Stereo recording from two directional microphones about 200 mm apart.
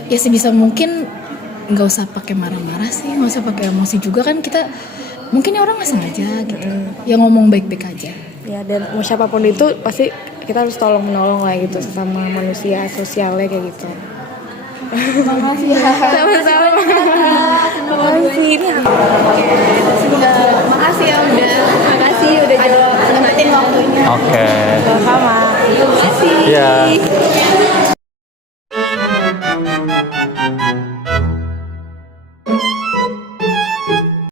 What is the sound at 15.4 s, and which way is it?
A woman's voice, 15° left (ahead or behind).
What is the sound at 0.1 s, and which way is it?
A woman's voice, 50° left (ahead or behind).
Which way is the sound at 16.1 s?
50° left (ahead or behind).